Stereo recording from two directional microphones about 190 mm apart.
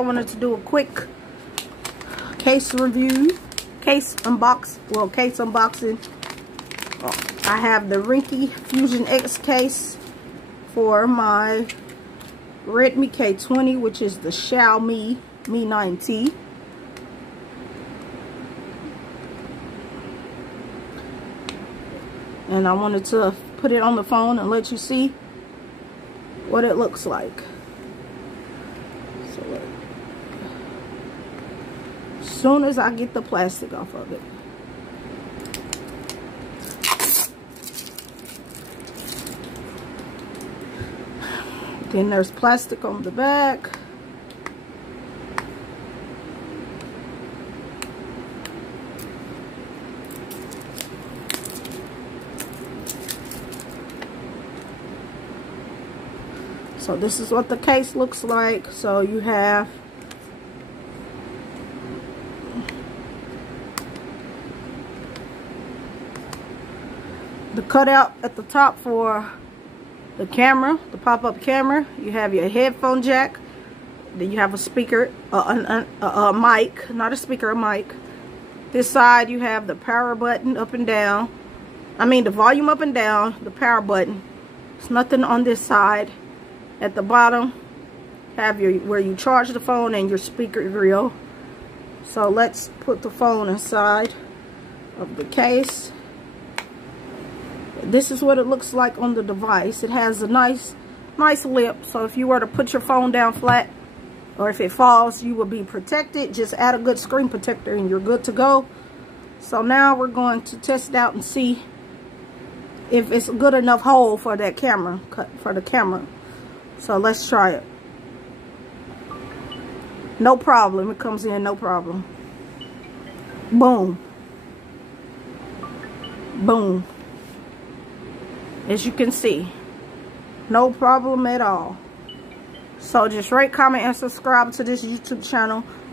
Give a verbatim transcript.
I wanted to do a quick case review, case unbox, well, case unboxing. I have the Ringke Fusion X case for my Redmi K twenty, which is the Xiaomi Mi nine T. And I wanted to put it on the phone and let you see what it looks like. So, as soon as I get the plastic off of it. Then there's plastic on the back. So this is what the case looks like. So you have the cutout at the top for the camera, the pop-up camera. You have your headphone jack. Then you have a speaker, uh, a, a, a mic, not a speaker, a mic. This side you have the power button up and down. I mean the volume up and down, the power button. There's nothing on this side. At the bottom, have your where you charge the phone and your speaker grill. So let's put the phone inside of the case. This is what it looks like on the device. It has a nice, nice lip. So if you were to put your phone down flat, or if it falls, you will be protected. Just add a good screen protector and you're good to go. So now we're going to test it out and see if it's a good enough hole for that camera, for the camera. So let's try it. No problem. It comes in no problem. Boom. Boom. As you can see, no problem at all. So just rate, comment, and subscribe to this YouTube channel.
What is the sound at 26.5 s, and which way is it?
Speech, 25° left (ahead or behind).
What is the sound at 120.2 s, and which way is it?
A woman's voice, 10° left (ahead or behind).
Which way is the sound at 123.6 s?
15° left (ahead or behind).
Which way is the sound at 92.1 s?
15° left (ahead or behind).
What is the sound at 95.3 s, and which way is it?
A woman's voice, 20° left (ahead or behind).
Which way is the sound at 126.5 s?
20° left (ahead or behind).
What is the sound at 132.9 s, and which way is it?
A woman's voice, 10° left (ahead or behind).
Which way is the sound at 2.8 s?
20° left (ahead or behind).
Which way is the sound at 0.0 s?
5° left (ahead or behind).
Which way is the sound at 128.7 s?
5° left (ahead or behind).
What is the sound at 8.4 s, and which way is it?
Speech, 20° left (ahead or behind).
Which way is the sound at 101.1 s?
10° left (ahead or behind).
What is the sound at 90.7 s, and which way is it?
A woman's voice, 5° left (ahead or behind).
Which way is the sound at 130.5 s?
15° left (ahead or behind).